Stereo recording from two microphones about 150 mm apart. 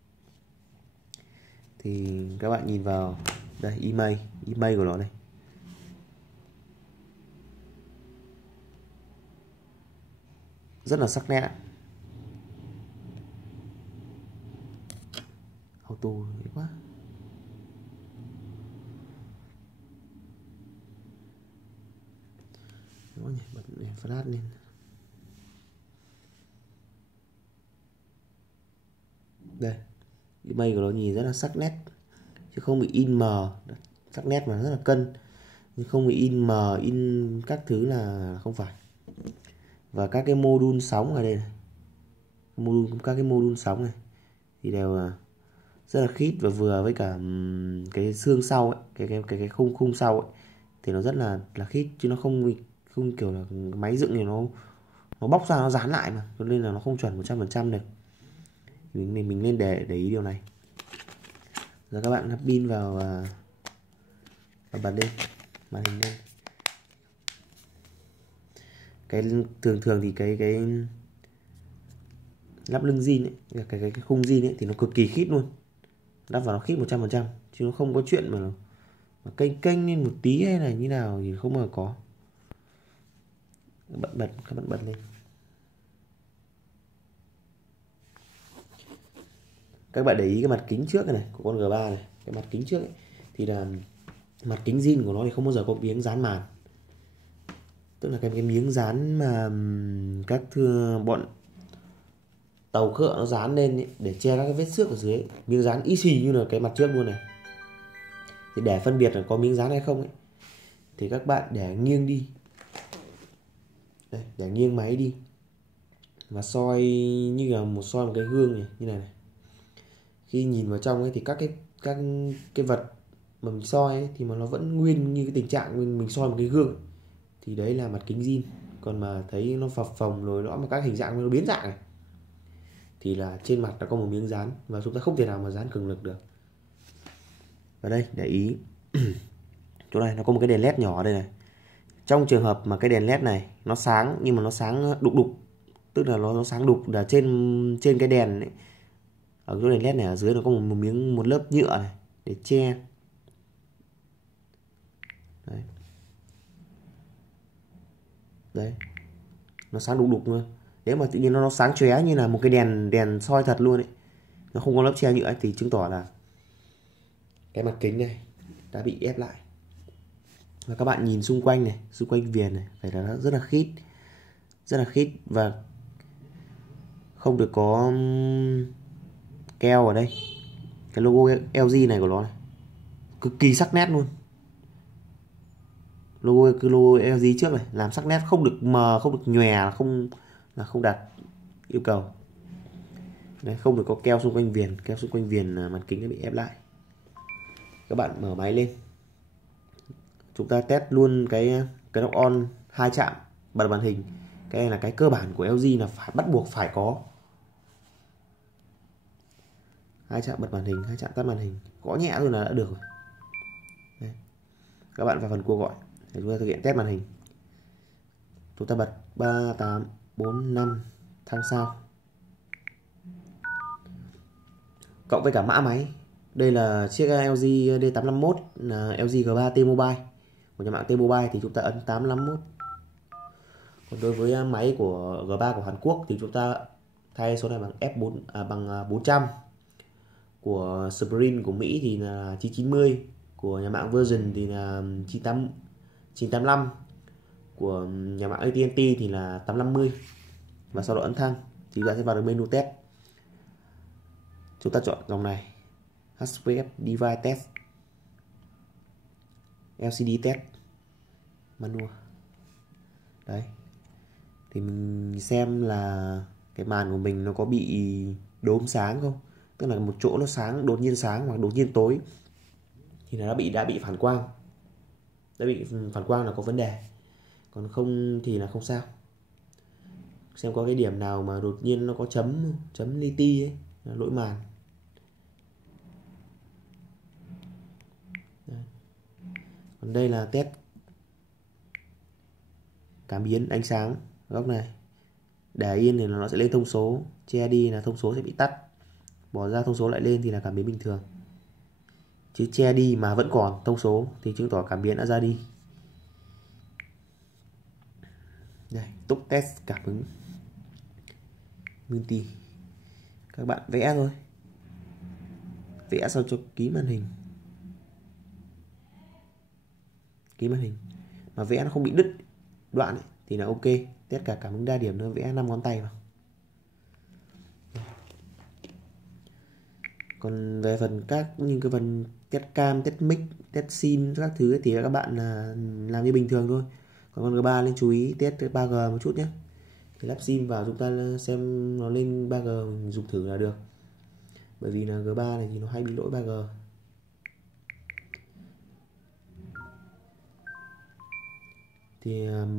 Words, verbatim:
thì các bạn nhìn vào đây, email email của nó này. Rất là sắc nét. Auto quá. Đó nhỉ, bật đèn flash lên. Đây, email của nó nhìn rất là sắc nét, chứ không bị in mờ. Sắc nét mà rất là cân, nhưng không bị in mờ, in các thứ là không phải. Và các cái module sóng ở đây này, module, các cái module sóng này thì đều là rất là khít và vừa với cả cái xương sau ấy, cái cái cái cái khung khung sau ấy thì nó rất là là khít, chứ nó không không kiểu là máy dựng thì nó nó bóc ra nó dán lại mà, cho nên là nó không chuẩn một trăm phần trăm được. Mình mình mình nên để để ý điều này. Giờ các bạn lắp pin vào và, và bật lên màn hình lên. Cái thường thường thì cái cái lắp lưng zin ấy, cái cái cái khung zin ấy thì nó cực kỳ khít luôn. Lắp vào nó khít một trăm phần trăm, chứ nó không có chuyện mà nó mà kênh kênh lên một tí hay là như nào thì không bao giờ có. Bật bật các bạn bật lên. Các bạn để ý cái mặt kính trước này, này của con G ba này, cái mặt kính trước ấy, thì là mặt kính zin của nó thì không bao giờ có miếng dán màn. Tức là cái, cái miếng dán mà các thưa bọn tàu khựa nó dán lên ấy, để che các cái vết xước ở dưới ấy. Miếng dán y xì như là cái mặt trước luôn này. Thì để phân biệt là có miếng dán hay không ấy, thì các bạn để nghiêng đi. Đây, để nghiêng máy đi và soi như là một soi một cái gương này, như này này. Khi nhìn vào trong ấy thì các cái các cái vật mà mình soi ấy, thì mà nó vẫn nguyên như cái tình trạng mình, mình soi một cái gương ấy. Thì đấy là mặt kính zin. Còn mà thấy nó phập phồng rồi nó mà các hình dạng nó biến dạng này thì là trên mặt nó có một miếng dán và chúng ta không thể nào mà dán cường lực được. Và đây để ý chỗ này nó có một cái đèn led nhỏ ở đây này. Trong trường hợp mà cái đèn led này nó sáng nhưng mà nó sáng đục đục, tức là nó nó sáng đục là trên trên cái đèn ấy, ở chỗ đèn led này ở dưới nó có một, một miếng một lớp nhựa này để che. Đấy. Đấy. Nó sáng đục đục luôn. Nếu mà tự nhiên nó, nó sáng chóe như là một cái đèn đèn soi thật luôn ấy, nó không có lớp che nhựa ấy, thì chứng tỏ là cái mặt kính này đã bị ép lại. Và các bạn nhìn xung quanh này, xung quanh viền này phải là rất là khít, rất là khít và không được có keo ở đây. Cái logo L G này của nó này cực kỳ sắc nét luôn. Logo cái logo lờ giê trước này, làm sắc nét không được mờ, không được nhòe, không là không đạt yêu cầu. Đấy, không được có keo xung quanh viền, keo xung quanh viền màn kính nó bị ép lại. Các bạn mở máy lên. Chúng ta test luôn cái cái lock on hai chạm bật màn hình. Cái này là cái cơ bản của lờ giê là phải bắt buộc phải có. Hai chạm bật màn hình, hai chạm tắt màn hình, gõ nhẹ thôi là đã được rồi. Đấy. Các bạn vào phần cua gọi để chúng ta thực hiện test màn hình. Chúng ta bật ba tám bốn năm thang sao cộng với cả mã máy. Đây là chiếc lờ giê D tám năm mốt là lờ giê G ba T-Mobile của nhà mạng T-Mobile, thì chúng ta ấn tám năm mốt. Còn đối với máy của G ba của Hàn Quốc thì chúng ta thay số này bằng F bốn à, bằng bốn trăm. Của Sprint của Mỹ thì là chín chín mươi, của nhà mạng Virgin thì là chín tám chín tám lăm, của nhà mạng a tê and tê thì là tám năm mươi. Và sau đó ấn thăng thì chúng ta sẽ vào được menu test. Chúng ta chọn dòng này hát pê ép Device Test, lờ xê đê Test, Manual. Đấy, thì mình xem là cái màn của mình nó có bị đốm sáng không, tức là một chỗ nó sáng đột nhiên sáng hoặc đột nhiên tối thì nó đã bị đã bị phản quang, đã bị phản quang là có vấn đề, còn không thì là không sao. Xem có cái điểm nào mà đột nhiên nó có chấm chấm li ti ấy là lỗi màn. Đấy. Còn đây là test cảm biến ánh sáng góc này. Để yên thì nó sẽ lên thông số, che đi là thông số sẽ bị tắt, bỏ ra thông số lại lên thì là cảm biến bình thường. Chứ che đi mà vẫn còn thông số thì chứng tỏ cảm biến đã ra đi. Đây, túc test cảm ứng multi. Các bạn vẽ thôi, vẽ sao cho ký màn hình, ký màn hình mà vẽ nó không bị đứt đoạn ấy, thì là ok. Test cả cảm ứng đa điểm nữa, vẽ năm ngón tay vào. Còn về phần các như cái phần test cam, test mic, test sim các thứ ấy, thì các bạn làm như bình thường thôi. Còn con G ba nên chú ý test ba G một chút nhé. Thì lắp sim vào chúng ta xem nó lên ba G mình dùng thử là được. Bởi vì là G ba này thì nó hay bị lỗi ba G. Thì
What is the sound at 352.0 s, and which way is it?
Speech, 25° right (ahead or behind).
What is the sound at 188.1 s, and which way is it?
Speech, 25° right (ahead or behind).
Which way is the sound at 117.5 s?
30° right (ahead or behind).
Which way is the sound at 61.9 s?
20° right (ahead or behind).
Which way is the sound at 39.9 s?
20° right (ahead or behind).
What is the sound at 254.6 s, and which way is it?
Speech, 20° right (ahead or behind).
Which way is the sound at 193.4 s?
20° right (ahead or behind).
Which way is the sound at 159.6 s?
25° right (ahead or behind).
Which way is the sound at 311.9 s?
25° right (ahead or behind).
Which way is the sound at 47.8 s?
20° right (ahead or behind).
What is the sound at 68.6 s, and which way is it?
Speech, 25° right (ahead or behind).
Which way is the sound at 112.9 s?
40° right (ahead or behind).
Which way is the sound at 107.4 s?
5° right (ahead or behind).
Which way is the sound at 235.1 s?
30° right (ahead or behind).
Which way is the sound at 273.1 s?
35° right (ahead or behind).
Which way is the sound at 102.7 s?
35° right (ahead or behind).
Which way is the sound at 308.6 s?
25° right (ahead or behind).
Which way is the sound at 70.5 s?
15° right (ahead or behind).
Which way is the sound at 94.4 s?
35° right (ahead or behind).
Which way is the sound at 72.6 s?
20° right (ahead or behind).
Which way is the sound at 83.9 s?
20° right (ahead or behind).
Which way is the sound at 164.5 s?
15° right (ahead or behind).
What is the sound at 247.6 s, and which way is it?
Speech, 30° right (ahead or behind).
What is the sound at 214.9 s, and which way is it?
Speech, 25° right (ahead or behind).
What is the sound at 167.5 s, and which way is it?
Speech, 40° right (ahead or behind).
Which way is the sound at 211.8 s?
25° right (ahead or behind).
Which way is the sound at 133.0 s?
30° right (ahead or behind).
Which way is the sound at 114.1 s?
30° right (ahead or behind).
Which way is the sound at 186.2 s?
25° right (ahead or behind).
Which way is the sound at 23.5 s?
30° right (ahead or behind).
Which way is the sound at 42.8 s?
10° right (ahead or behind).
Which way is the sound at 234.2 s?
30° right (ahead or behind).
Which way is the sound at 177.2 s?
20° right (ahead or behind).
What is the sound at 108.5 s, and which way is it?
Speech, 30° right (ahead or behind).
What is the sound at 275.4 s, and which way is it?
Speech, 35° right (ahead or behind).